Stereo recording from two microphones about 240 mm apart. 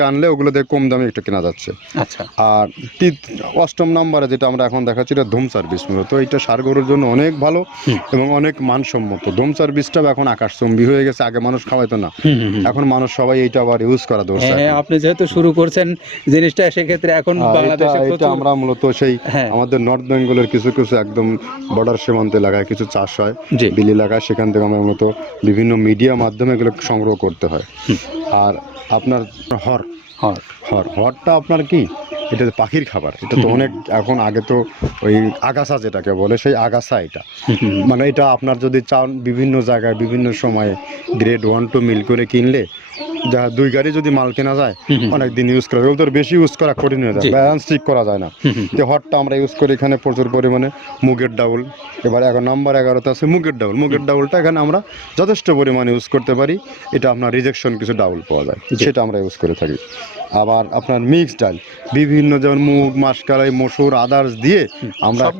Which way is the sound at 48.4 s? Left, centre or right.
Centre.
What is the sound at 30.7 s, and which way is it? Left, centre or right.
A man's voice, right.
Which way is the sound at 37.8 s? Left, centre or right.
Right.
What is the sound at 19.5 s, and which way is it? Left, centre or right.
A man's voice, right.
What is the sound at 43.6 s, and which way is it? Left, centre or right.
A man's voice, right.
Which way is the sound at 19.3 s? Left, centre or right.
Right.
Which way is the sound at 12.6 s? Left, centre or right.
Right.